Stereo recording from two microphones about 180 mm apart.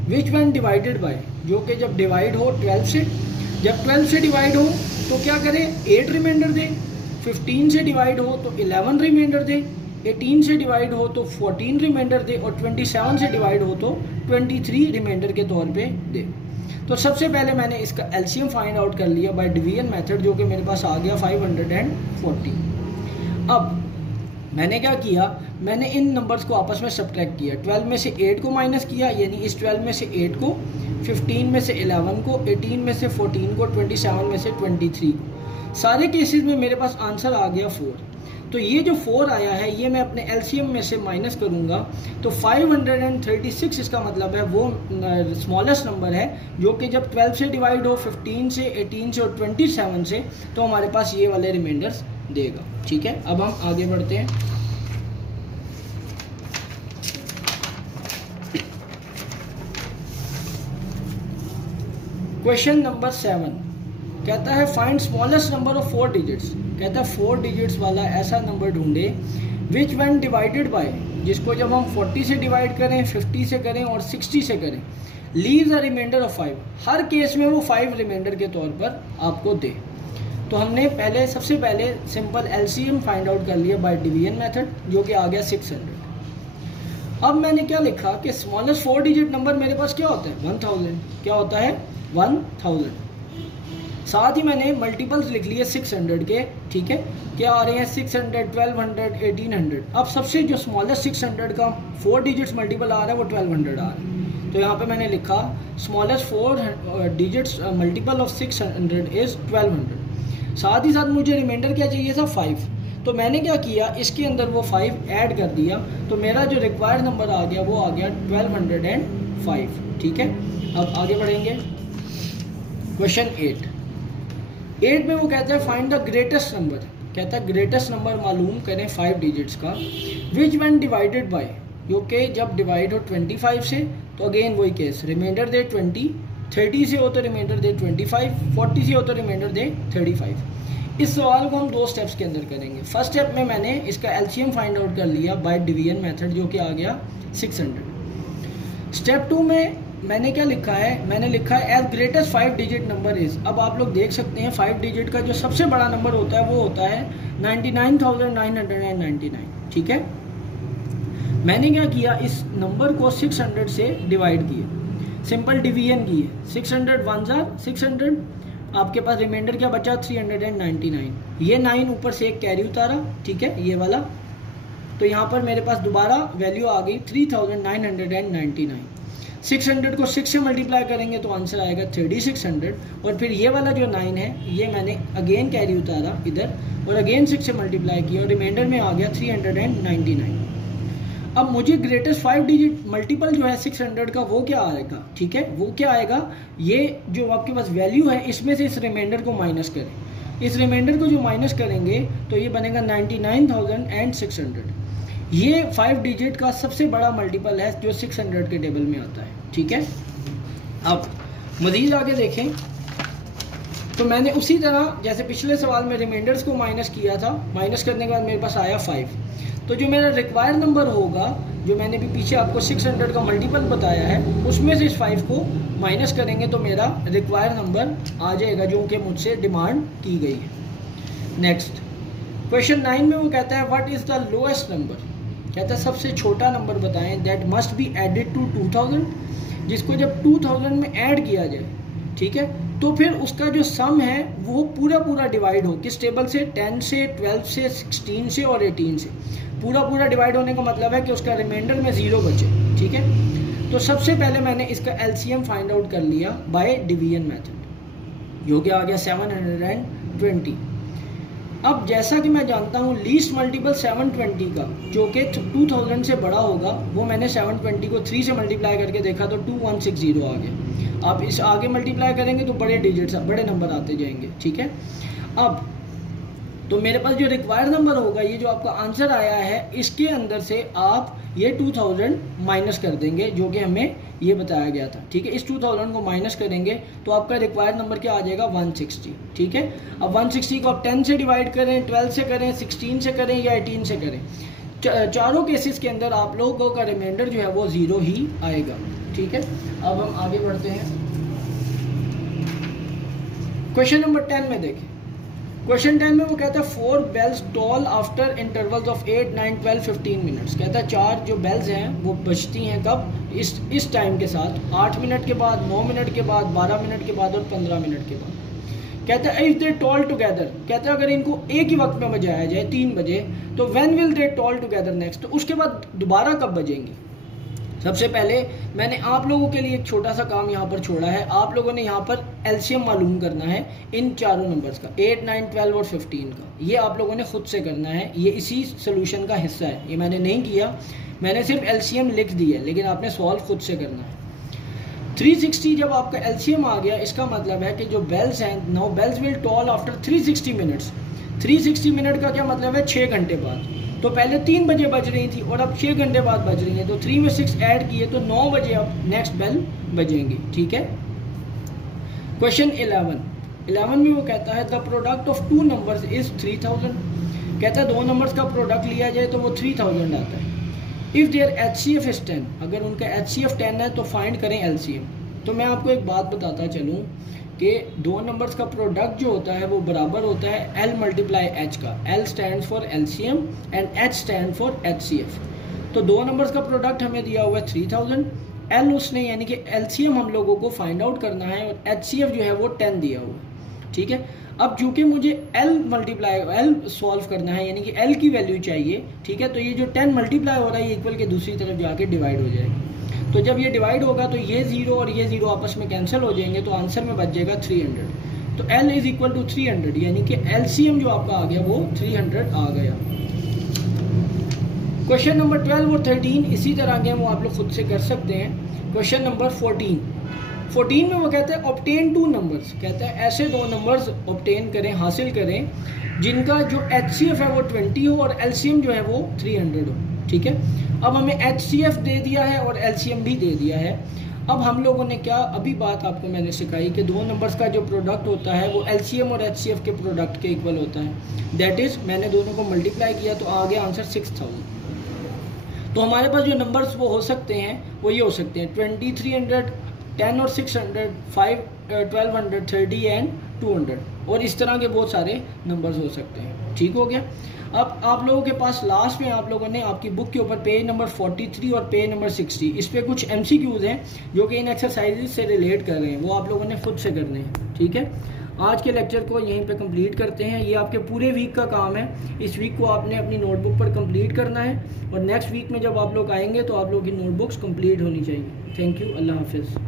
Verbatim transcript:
Which one divided by, जो कि जब डिवाइड हो ट्वेल्व से, जब ट्वेल्व से डिवाइड हो तो क्या करें, एट रिमाइंडर दें, फिफ्टीन से डिवाइड हो तो इलेवन रिमाइंडर दें, एटीन से डिवाइड हो तो फोर्टीन रिमाइंडर दे, और ट्वेंटी सेवन से डिवाइड हो तो ट्वेंटी थ्री रिमाइंडर के तौर पे दे। तो सबसे पहले मैंने इसका एलसीएम फाइंड आउट कर लिया बाय डिवीजन मेथड, जो कि मेरे पास आ गया फाइव हंड्रेड फोर्टी। अब मैंने क्या किया, मैंने इन नंबर्स को आपस में सब्ट्रैक्ट किया, ट्वेल्व में से एट को माइनस किया, यानी इस ट्वेल्व में से एट को, फिफ्टीन में से इलेवन को, एटीन में से फोर्टीन को, ट्वेंटी सेवन में से ट्वेंटी थ्री को। सारे केसेस में मेरे पास आंसर आ गया फोर। तो ये जो फोर आया है ये मैं अपने एलसीएम में से माइनस करूँगा, तो फाइव हंड्रेड थर्टी सिक्स इसका मतलब है वो स्मॉलेस्ट नंबर है, जो कि जब ट्वेल्व से डिवाइड हो, फिफ्टीन से, एटीन से और ट्वेंटी सेवन से, तो हमारे पास ये वाले रिमाइंडर्स देगा। ठीक है, अब हम आगे बढ़ते हैं। क्वेश्चन नंबर सेवन कहता है find smallest number of four digits. कहता है फोर डिजिट्स वाला ऐसा नंबर ढूंढे विच वन डिवाइडेड बाय, जिसको जब हम फोर्टी से डिवाइड करें, फिफ्टी से करें और सिक्सटी से करें, leaves a reminder of five, her case में वो फाइव रिमाइंडर के तौर पर आपको दे। तो हमने पहले सबसे पहले सिंपल एलसीएम फाइंड आउट कर लिया बाय डिवीजन मेथड, जो कि आ गया सिक्स हंड्रेड। अब मैंने क्या लिखा कि स्मॉलेस्ट फोर डिजिट नंबर मेरे पास क्या होता है, वन थाउजेंड। क्या होता है, वन थाउजेंड। साथ ही मैंने मल्टीपल्स लिख लिए सिक्स हंड्रेड के। ठीक है, क्या आ रहे हैं, six hundred, twelve hundred, eighteen hundred. अब सबसे जो स्मॉलेस्ट सिक्स हंड्रेड का फोर डिजिट्स मल्टीपल आ रहा है वो ट्वेल्व हंड्रेड आ रहा है। तो यहाँ पे मैंने लिखा smallest four digits multiple of six hundred is twelve hundred. साथ ही साथ मुझे रिमाइंडर क्या चाहिए था, फाइव। तो मैंने क्या किया, इसके अंदर वो फाइव ऐड कर दिया, तो मेरा जो रिक्वायर्ड नंबर आ गया वो आ गया ट्वेल्व हंड्रेड एंड फाइव। ठीक है, अब आगे बढ़ेंगे। क्वेश्चन एट एट में वो कहता है फाइंड द ग्रेटेस्ट नंबर। कहता है ग्रेटेस्ट नंबर मालूम करें फाइव डिजिट्स का विच वन डिवाइडेड बाय, जो कि जब डिवाइड हो ट्वेंटी फाइव से तो अगेन वही केस, रिमाइंडर दे ट्वेंटी, थर्टी से हो तो रिमाइंडर दे ट्वेंटी फाइव, फोर्टी से हो तो रिमाइंडर दे थर्टी फाइव। इस सवाल को हम दो स्टेप्स के अंदर करेंगे। फर्स्ट स्टेप में मैंने इसका एलसीएम फाइंड आउट कर लिया बाय डिवीजन मेथड, जो कि आ गया सिक्स हंड्रेड। स्टेप टू में मैंने क्या लिखा है, मैंने लिखा है as greatest five digit number is. अब आप लोग देख सकते हैं फाइव डिजिट का जो सबसे बड़ा नंबर होता है वो होता है ninety nine thousand nine hundred ninety nine. ठीक है, मैंने क्या किया, इस नंबर को सिक्स हंड्रेड से डिवाइड किया, सिंपल डिवीजन की है। Six hundred one jar six hundred, आपके पास रिमाइंडर क्या बचा, थ्री हंड्रेड नाइन्टी नाइन। ये नाइन ऊपर से एक कैरी उतारा, ठीक है, ये वाला। तो यहाँ पर मेरे पास दोबारा वैल्यू आ गई three thousand nine hundred ninety nine. Six hundred को सिक्स से मल्टीप्लाई करेंगे तो आंसर आएगा थर्टी सिक्स हंड्रेड। और फिर ये वाला जो नाइन है ये मैंने अगेन कैरी उतारा इधर और अगेन सिक्स से मल्टीप्लाई किया और रिमाइंडर में आ गया थ्री हंड्रेड नाइन्टी नाइन। अब मुझे ग्रेटेस्ट फाइव डिजिट मल्टीपल जो है सिक्स हंड्रेड का वो क्या आएगा, ठीक है, वो क्या आएगा, ये जो आपके पास वैल्यू है इसमें से इस रिमाइंडर को माइनस करें। इस रिमाइंडर को जो माइनस करेंगे तो ये बनेगा ninety nine thousand and six hundred. ये फाइव डिजिट का सबसे बड़ा मल्टीपल है जो सिक्स हंड्रेड के टेबल में आता है, ठीक है। अब मज़ीद आगे देखें तो मैंने उसी तरह जैसे पिछले सवाल में रिमाइंडर्स को माइनस किया था, माइनस करने के बाद मेरे पास आया फाइव। तो जो मेरा रिक्वायर्ड नंबर होगा, जो मैंने भी पीछे आपको सिक्स हंड्रेड का मल्टीपल बताया है, उसमें से इस फाइव को माइनस करेंगे तो मेरा रिक्वायर्ड नंबर आ जाएगा जो कि मुझसे डिमांड की गई है। नेक्स्ट क्वेश्चन नाइन में वो कहता है what is the lowest number. कहता है सबसे छोटा नंबर बताएं that must be added to two thousand, जिसको जब टू थाउजेंड में ऐड किया जाए, ठीक है, तो फिर उसका जो सम है वो पूरा पूरा डिवाइड हो किस टेबल से, टेन से, ट्वेल्व से, सिक्सटीन से और एटीन से। पूरा पूरा डिवाइड होने का मतलब है कि उसका रिमाइंडर में ज़ीरो बचे, ठीक है। तो सबसे पहले मैंने इसका एलसीएम फाइंड आउट कर लिया बाय डिवीजन मेथड। ये आ गया सेवन हंड्रेड ट्वेंटी। अब जैसा कि मैं जानता हूँ लीस्ट मल्टीपल सेवन ट्वेंटी का जो कि टू थाउजेंड से बड़ा होगा, वो मैंने सेवन ट्वेंटी को थ्री से मल्टीप्लाई करके देखा तो टू वन सिक्स ज़ीरो आ गया। आप इस आगे मल्टीप्लाई करेंगे तो बड़े डिजिट्स बड़े नंबर आते जाएंगे, ठीक है। अब तो मेरे पास जो रिक्वायर्ड नंबर होगा, ये जो आपका आंसर आया है, इसके अंदर से आप ये टू थाउजेंड माइनस कर देंगे जो कि हमें ये बताया गया था, ठीक है। इस टू थाउजेंड को माइनस करेंगे तो आपका रिक्वायर्ड नंबर क्या आ जाएगा, वन सिक्सटी, ठीक है। अब वन सिक्सटी को आप टेन से डिवाइड करें, ट्वेल्व से करें, सिक्सटीन से करें या एटीन से करें, चारों केसेस के अंदर आप लोगों का रिमाइंडर जो है वो ज़ीरो ही आएगा, ठीक है। अब हम आगे बढ़ते हैं। क्वेश्चन नंबर टेन में देखें। क्वेश्चन टेन में वो कहता है four bells toll after intervals of eight nine twelve fifteen minutes. कहता है चार जो बेल्स हैं वो बजती हैं कब, इस इस टाइम के साथ, आठ मिनट के बाद, नौ मिनट के बाद, बारह मिनट के बाद और पंद्रह मिनट के बाद। कहता है इफ दे टॉल टुगेदर, कहता है अगर इनको एक ही वक्त में बजाया जाए तीन बजे तो when will they toll together next, तो उसके बाद दोबारा कब बजेंगी। सबसे पहले मैंने आप लोगों के लिए एक छोटा सा काम यहाँ पर छोड़ा है। आप लोगों ने यहाँ पर एलसीएम मालूम करना है इन चारों नंबर्स का, एट नाइन ट्वेल्व और फिफ्टीन का। ये आप लोगों ने खुद से करना है, ये इसी सोल्यूशन का हिस्सा है। ये मैंने नहीं किया, मैंने सिर्फ एलसीएम लिख दी है, लेकिन आपने सॉल्व खुद से करना है। थ्री सिक्सटी जब आपका एलसीएम आ गया, इसका मतलब है कि जो बेल्स हैं, now bells will toll after three sixty minutes. Three sixty minute का क्या मतलब है, छः घंटे बाद। तो पहले तीन बजे बज रही थी और अब छः घंटे बाद बज रही है, तो थ्री में सिक्स ऐड किए तो नौ बजे अब नेक्स्ट बेल बजेंगी, ठीक है। Question eleven. इलेवन में वो कहता है the product of two numbers is three thousand. कहता है दो नंबर्स का प्रोडक्ट लिया जाए तो वो थ्री थाउजेंड आता है। If there H C F is ten, अगर उनका एच सी एफ टेन है तो फाइंड करें एल सी एम। तो मैं आपको एक बात बताता चलूँ कि दो नंबर्स का प्रोडक्ट जो होता है वो बराबर होता है L मल्टीप्लाई एच का। L stand for LCM and H stand for HCF. तो दो नंबर्स का प्रोडक्ट हमें दिया हुआ है थ्री थाउजेंड, L उसने यानी कि एलसीएम हम लोगों को फाइंड आउट करना है और एचसीएफ जो है वो टेन दिया हुआ है, ठीक है। अब चूँकि मुझे L मल्टीप्लाई L सॉल्व करना है यानी कि L की वैल्यू चाहिए, ठीक है, तो ये जो टेन मल्टीप्लाई हो रहा है ये इक्वल के दूसरी तरफ जाके डिवाइड हो जाएगा। तो जब ये डिवाइड होगा तो ये जीरो और ये जीरो आपस में कैंसिल हो जाएंगे, तो आंसर में बच जाएगा थ्री हंड्रेड। तो L is equal to three hundred यानी कि एलसीएम जो आपका आ गया वो थ्री हंड्रेड आ गया। क्वेश्चन नंबर ट्वेल्व और थर्टीन इसी तरह के वो आप लोग खुद से कर सकते हैं। Question number fourteen. फोर्टीन में वो कहते हैं ऑब्टेन टू नंबर्स। कहता है ऐसे दो नंबर्स ऑब्टेन करें, हासिल करें, जिनका जो एचसीएफ है वो ट्वेंटी हो और एलसीएम जो है वो थ्री हंड्रेड हो, ठीक है। अब हमें एच सी एफ दे दिया है और एल सी एम भी दे दिया है। अब हम लोगों ने क्या, अभी बात आपको मैंने सिखाई कि दो नंबर्स का जो प्रोडक्ट होता है वो एल सी एम और एच सी एफ के प्रोडक्ट के इक्वल होता है। दैट इज़ मैंने दोनों को मल्टीप्लाई किया तो आ गया आंसर सिक्स थाउजेंड। तो हमारे पास जो नंबर्स वो हो सकते हैं वो ये हो सकते हैं ट्वेंटी, थ्री हंड्रेड, टेन और six hundred, five, twelve hundred, thirty and two hundred और इस तरह के बहुत सारे नंबर्स हो सकते हैं, ठीक हो गया। अब आप लोगों के पास लास्ट में आप लोगों ने आपकी बुक के ऊपर पेज नंबर फोर्टी थ्री और पेज नंबर सिक्सटी, इस पे कुछ एमसीक्यूज हैं जो कि इन एक्सरसाइजेज से रिलेट कर रहे हैं, वो आप लोगों ने खुद से करने हैं, ठीक है। आज के लेक्चर को यहीं पे कंप्लीट करते हैं। ये आपके पूरे वीक का काम है। इस वीक को आपने अपनी नोटबुक पर कंप्लीट करना है और नेक्स्ट वीक में जब आप लोग आएंगे तो आप लोगों की नोटबुक्स कंप्लीट होनी चाहिए। थैंक यू, अल्लाह हाफिज़।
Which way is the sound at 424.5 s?
70° left (ahead or behind).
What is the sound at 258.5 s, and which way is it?
Speech, 70° left (ahead or behind).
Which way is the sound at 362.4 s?
80° left.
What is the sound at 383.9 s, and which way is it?
Speech, 80° left.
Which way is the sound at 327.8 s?
75° left (ahead or behind).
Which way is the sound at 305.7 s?
75° left (ahead or behind).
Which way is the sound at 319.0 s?
75° left (ahead or behind).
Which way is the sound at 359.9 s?
75° left (ahead or behind).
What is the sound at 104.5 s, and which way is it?
A woman's voice, 70° left (ahead or behind).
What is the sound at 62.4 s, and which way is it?
A woman's voice, 70° left (ahead or behind).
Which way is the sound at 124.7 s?
75° left (ahead or behind).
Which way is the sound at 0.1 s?
70° left (ahead or behind).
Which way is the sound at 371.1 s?
70° left (ahead or behind).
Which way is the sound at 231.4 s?
70° left (ahead or behind).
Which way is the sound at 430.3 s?
70° left (ahead or behind).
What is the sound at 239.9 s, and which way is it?
Speech, 75° left (ahead or behind).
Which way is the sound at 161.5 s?
80° left.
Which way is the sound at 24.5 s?
65° left (ahead or behind).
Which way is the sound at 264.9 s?
80° left.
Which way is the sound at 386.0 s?
90° left.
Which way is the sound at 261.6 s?
80° left.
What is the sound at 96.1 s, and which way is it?
A woman's voice, 70° left (ahead or behind).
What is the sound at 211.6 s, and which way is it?
A woman's voice, 70° left (ahead or behind).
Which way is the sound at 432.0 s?
75° left (ahead or behind).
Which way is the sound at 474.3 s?
75° left (ahead or behind).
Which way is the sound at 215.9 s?
70° left (ahead or behind).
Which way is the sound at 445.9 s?
75° left (ahead or behind).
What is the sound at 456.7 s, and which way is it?
A man's voice, 75° left (ahead or behind).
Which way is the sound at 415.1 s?
70° left (ahead or behind).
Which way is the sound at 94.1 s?
75° left (ahead or behind).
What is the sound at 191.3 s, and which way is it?
A man's voice, 75° left (ahead or behind).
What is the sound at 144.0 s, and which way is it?
A woman's voice, 70° left (ahead or behind).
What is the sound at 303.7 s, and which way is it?
Speech, 75° left (ahead or behind).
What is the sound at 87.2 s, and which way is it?
A woman's voice, 70° left (ahead or behind).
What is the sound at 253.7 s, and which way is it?
A woman's voice, 80° left.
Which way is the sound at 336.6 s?
70° left (ahead or behind).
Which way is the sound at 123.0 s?
70° left (ahead or behind).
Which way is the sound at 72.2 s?
65° left (ahead or behind).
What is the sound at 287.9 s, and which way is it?
Speech, 80° left.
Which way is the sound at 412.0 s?
75° left (ahead or behind).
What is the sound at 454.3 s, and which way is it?
A man's voice, 75° left (ahead or behind).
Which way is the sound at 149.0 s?
70° left (ahead or behind).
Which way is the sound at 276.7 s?
75° left (ahead or behind).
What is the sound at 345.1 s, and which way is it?
A man's voice, 75° left (ahead or behind).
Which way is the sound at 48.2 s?
75° left (ahead or behind).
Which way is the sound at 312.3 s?
80° left.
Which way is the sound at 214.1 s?
70° left (ahead or behind).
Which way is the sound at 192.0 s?
75° left (ahead or behind).